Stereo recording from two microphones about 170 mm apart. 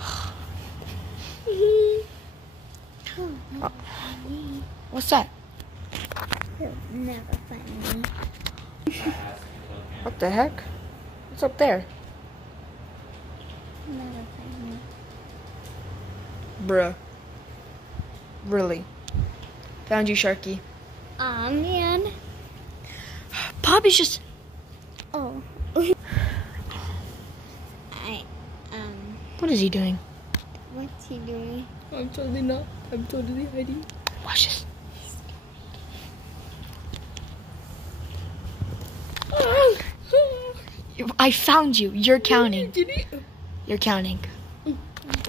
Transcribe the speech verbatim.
Oh. What's that? He'll never find me. What the heck? What's up there? He'll never find me. Bruh. Really? Found you, Sharky. Aw, oh, man. Poppy's just... Oh. I, um... What is he doing? What's he doing? I'm totally not. I'm totally hiding. Watch this. I found you. You're counting. You're counting.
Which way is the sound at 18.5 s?
5° left (ahead or behind).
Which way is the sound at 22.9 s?
10° left (ahead or behind).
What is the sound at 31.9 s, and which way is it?
Speech, 80° left.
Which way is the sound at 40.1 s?
65° left (ahead or behind).